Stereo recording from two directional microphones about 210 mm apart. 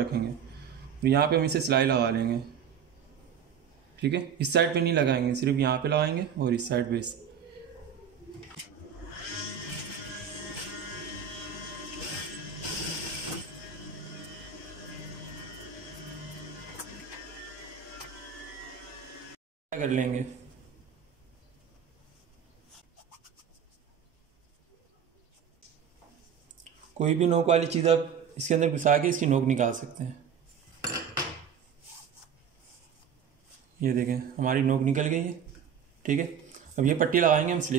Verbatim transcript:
रखेंगे और यहाँ पे हम इसे सिलाई लगा लेंगे। ठीक है, इस साइड पे नहीं लगाएंगे, सिर्फ यहाँ पे लगाएंगे और इस साइड पे। कर लेंगे। कोई भी नोक वाली चीज़ आप इसके अंदर घुसा के इसकी नोक निकाल सकते हैं। ये देखें हमारी नोक निकल गई है। ठीक है, अब ये पट्टी लगाएंगे हम स्लीव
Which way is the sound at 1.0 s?
50° right (ahead or behind).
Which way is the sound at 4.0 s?
55° right (ahead or behind).